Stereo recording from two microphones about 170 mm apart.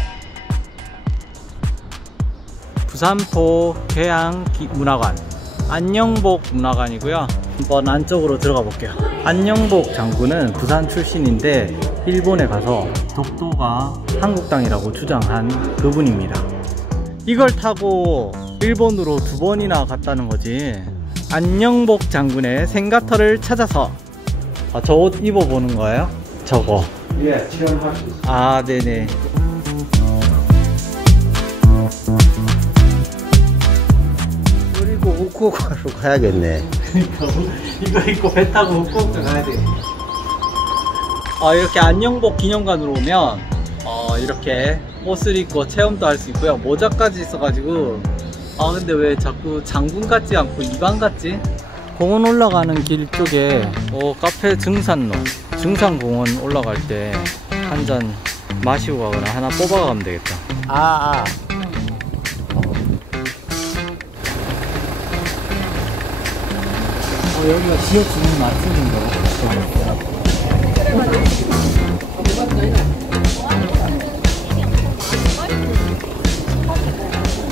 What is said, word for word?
부산포 계양문화관 안녕복 문화관이고요. 한번 안쪽으로 들어가 볼게요. 안녕복 장군은 부산 출신인데 일본에 가서 독도가 한국 땅이라고 주장한 그분입니다. 이걸 타고 일본으로 두 번이나 갔다는 거지. 안녕복 장군의 생가터를 찾아서 아, 저 옷 입어보는 거예요? 저거 예, 체험할 수 있어요. 아, 네네. 그리고 후쿠오카로 가야겠네. 그러니까 이거 입고 배 타고 후쿠오카 가야 돼. 어, 이렇게 안녕복 기념관으로 오면 어, 이렇게 옷을 입고 체험도 할 수 있고요. 모자까지 있어가지고 아 근데 왜 자꾸 장군 같지 않고 이방 같지? 공원 올라가는 길 쪽에 어, 카페 증산로 증산공원 올라갈 때 한 잔 마시고 가거나 하나 뽑아가면 되겠다. 아, 아. 어, 여기가 지역 주민 맛집인가?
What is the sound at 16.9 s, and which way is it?
Speech, centre (ahead or behind).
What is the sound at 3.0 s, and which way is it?
Speech, centre (ahead or behind).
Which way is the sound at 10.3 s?
15° right (ahead or behind).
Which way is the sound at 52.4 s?
25° right (ahead or behind).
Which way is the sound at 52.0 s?
10° right (ahead or behind).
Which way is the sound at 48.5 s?
5° left (ahead or behind).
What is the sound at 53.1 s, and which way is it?
Speech, centre (ahead or behind).